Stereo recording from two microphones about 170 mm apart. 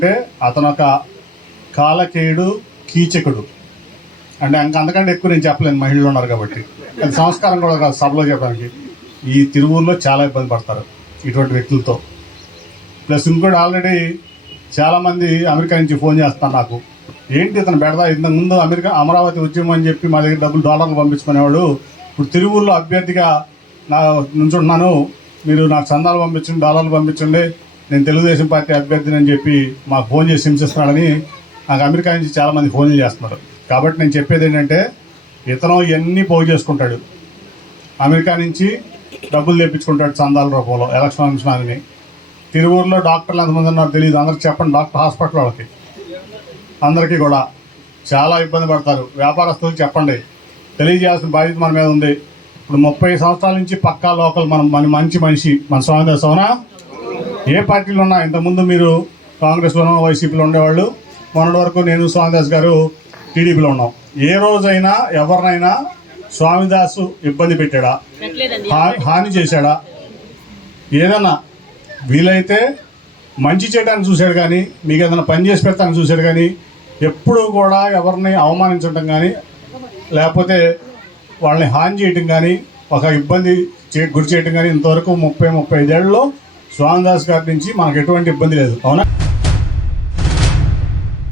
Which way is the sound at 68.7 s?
45° left (ahead or behind).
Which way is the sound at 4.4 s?
50° left (ahead or behind).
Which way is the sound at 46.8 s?
50° left (ahead or behind).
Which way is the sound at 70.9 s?
45° left (ahead or behind).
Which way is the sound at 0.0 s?
50° left (ahead or behind).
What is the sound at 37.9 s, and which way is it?
A man's voice, 50° left (ahead or behind).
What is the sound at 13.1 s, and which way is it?
A man's voice, 50° left (ahead or behind).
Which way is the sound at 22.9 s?
50° left (ahead or behind).